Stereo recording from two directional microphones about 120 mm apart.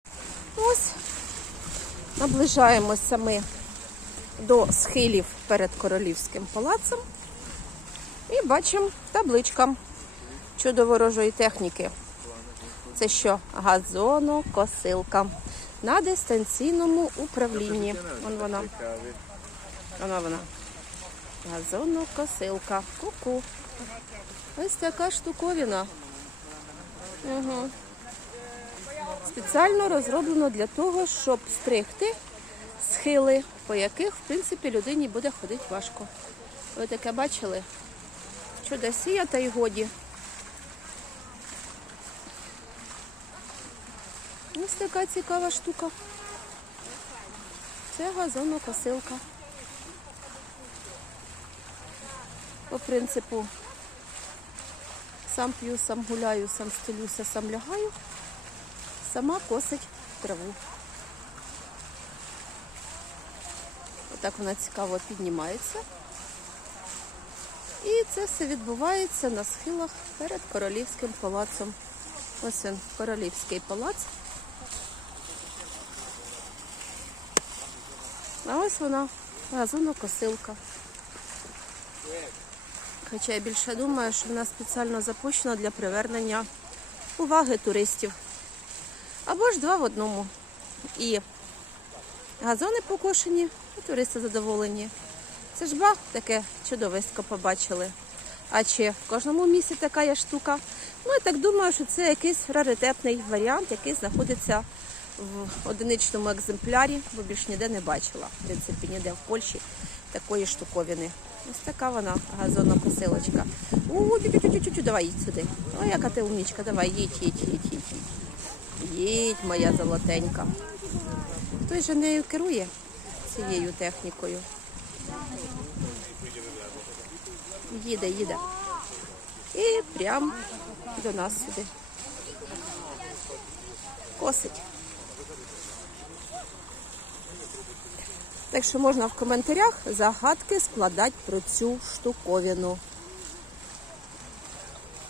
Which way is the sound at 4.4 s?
20° right (ahead or behind).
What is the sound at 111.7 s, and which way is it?
Speech, 10° right (ahead or behind).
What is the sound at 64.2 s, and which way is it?
Speech, 5° right (ahead or behind).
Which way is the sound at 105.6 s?
10° right (ahead or behind).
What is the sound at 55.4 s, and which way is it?
Speech, 10° right (ahead or behind).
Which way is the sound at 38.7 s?
5° left (ahead or behind).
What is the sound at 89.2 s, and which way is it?
Speech, 10° right (ahead or behind).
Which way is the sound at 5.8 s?
25° right (ahead or behind).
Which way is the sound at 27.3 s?
15° right (ahead or behind).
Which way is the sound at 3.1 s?
20° right (ahead or behind).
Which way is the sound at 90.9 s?
5° right (ahead or behind).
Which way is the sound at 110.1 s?
Centre (ahead or behind).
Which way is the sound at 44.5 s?
5° right (ahead or behind).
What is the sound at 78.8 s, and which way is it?
Speech, 15° right (ahead or behind).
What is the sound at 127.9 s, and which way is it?
Speech, 5° right (ahead or behind).